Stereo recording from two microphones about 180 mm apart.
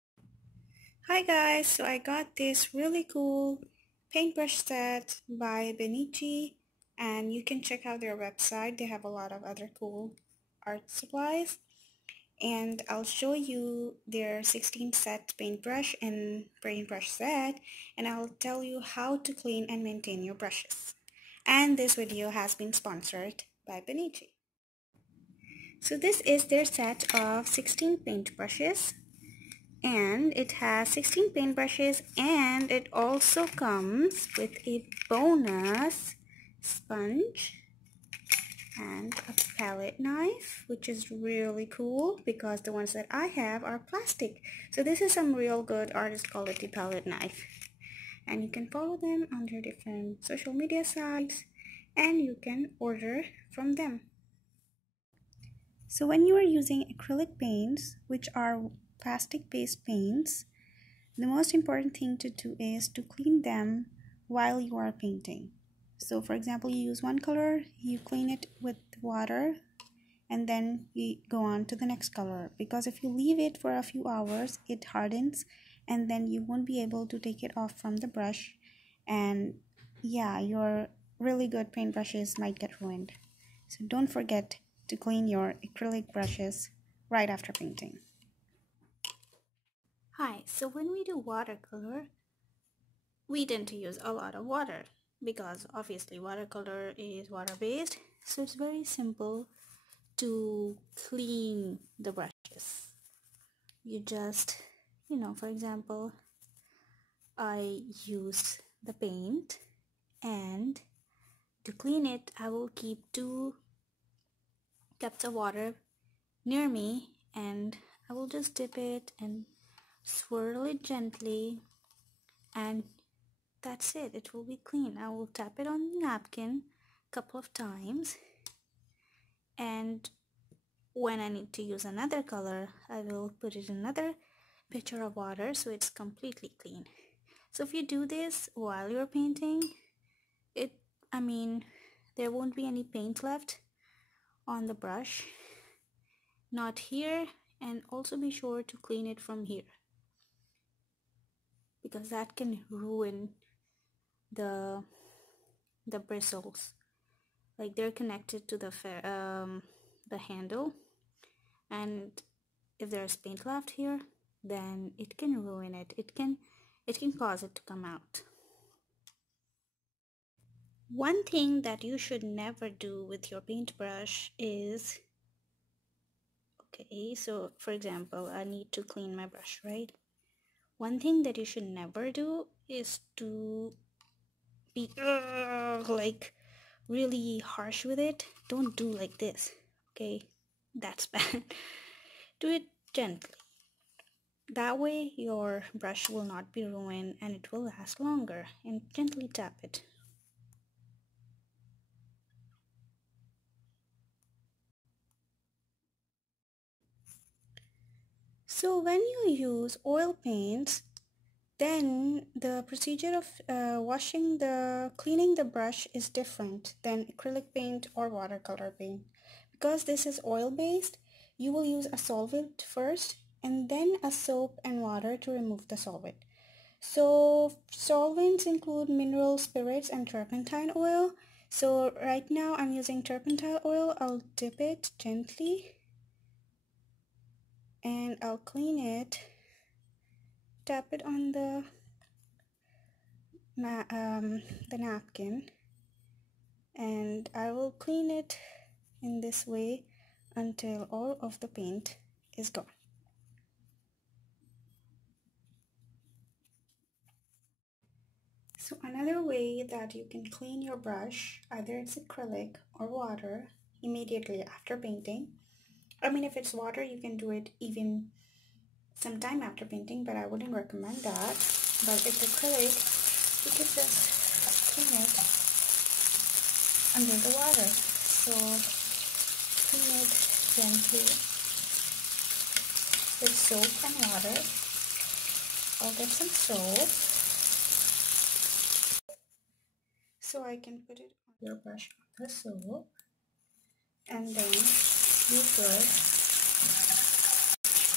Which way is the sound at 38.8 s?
5° right (ahead or behind).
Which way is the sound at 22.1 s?
5° right (ahead or behind).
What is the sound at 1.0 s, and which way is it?
Speech, 5° right (ahead or behind).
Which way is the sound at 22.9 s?
10° right (ahead or behind).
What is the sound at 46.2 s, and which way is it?
Speech, 15° right (ahead or behind).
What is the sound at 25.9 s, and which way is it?
Speech, 20° right (ahead or behind).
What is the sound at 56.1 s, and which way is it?
Speech, 5° left (ahead or behind).